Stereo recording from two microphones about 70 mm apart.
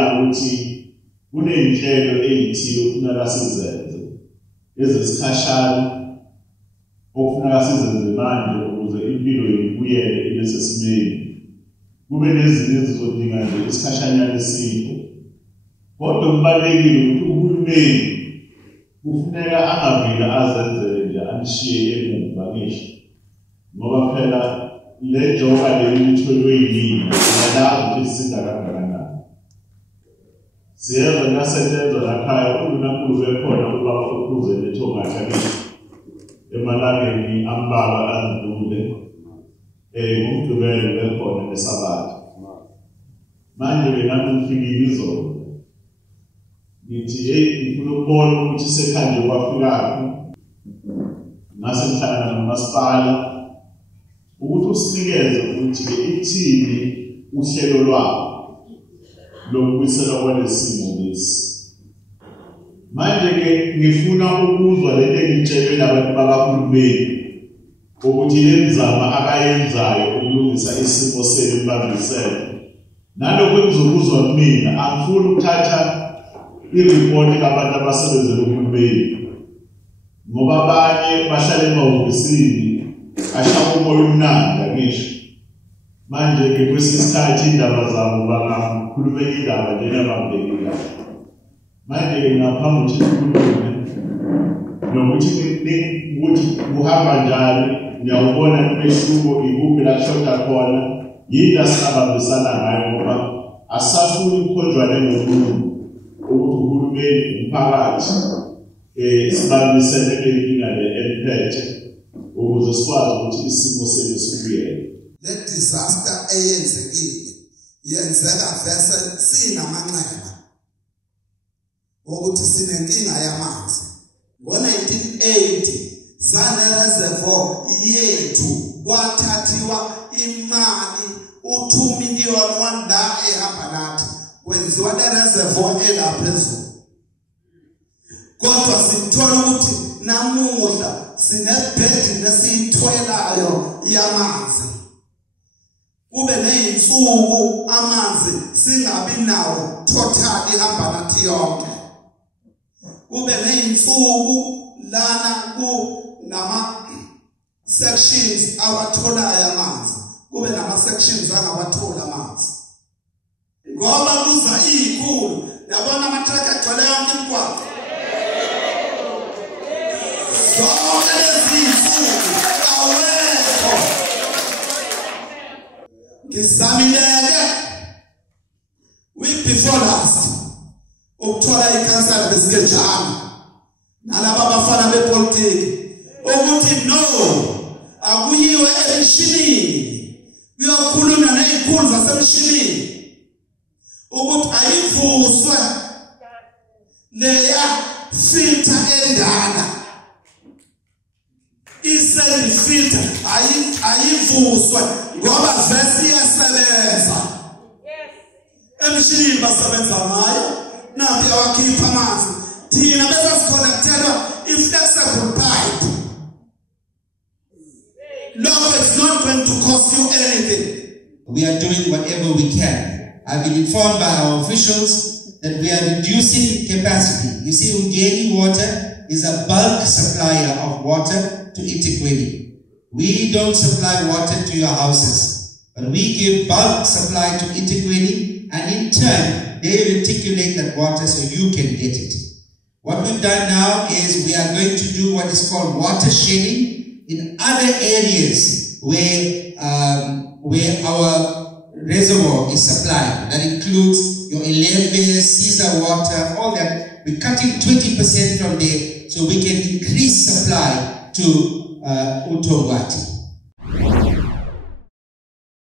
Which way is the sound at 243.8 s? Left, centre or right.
Centre.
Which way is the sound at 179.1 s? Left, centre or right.
Right.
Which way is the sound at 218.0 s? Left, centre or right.
Centre.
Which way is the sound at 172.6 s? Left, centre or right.
Right.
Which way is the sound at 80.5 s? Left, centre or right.
Centre.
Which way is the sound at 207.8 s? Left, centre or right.
Centre.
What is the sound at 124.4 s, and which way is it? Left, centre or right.
A man's voice, right.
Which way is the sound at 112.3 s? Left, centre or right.
Centre.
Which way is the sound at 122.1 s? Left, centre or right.
Right.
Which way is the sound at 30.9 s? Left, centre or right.
Centre.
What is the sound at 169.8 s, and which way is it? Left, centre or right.
Music, right.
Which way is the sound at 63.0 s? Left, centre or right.
Centre.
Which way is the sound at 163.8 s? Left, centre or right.
Right.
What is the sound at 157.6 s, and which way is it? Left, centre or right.
Speech, centre.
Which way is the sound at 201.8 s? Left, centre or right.
Right.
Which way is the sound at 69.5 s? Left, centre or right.
Centre.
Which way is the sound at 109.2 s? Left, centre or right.
Centre.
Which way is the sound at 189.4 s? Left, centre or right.
Right.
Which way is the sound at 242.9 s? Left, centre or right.
Centre.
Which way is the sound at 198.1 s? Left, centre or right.
Right.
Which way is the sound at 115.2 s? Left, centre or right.
Right.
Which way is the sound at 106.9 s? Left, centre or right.
Centre.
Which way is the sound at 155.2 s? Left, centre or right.
Centre.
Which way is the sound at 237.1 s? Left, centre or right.
Centre.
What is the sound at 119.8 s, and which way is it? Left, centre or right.
Music, right.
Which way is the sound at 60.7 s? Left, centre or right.
Centre.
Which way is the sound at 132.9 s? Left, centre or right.
Centre.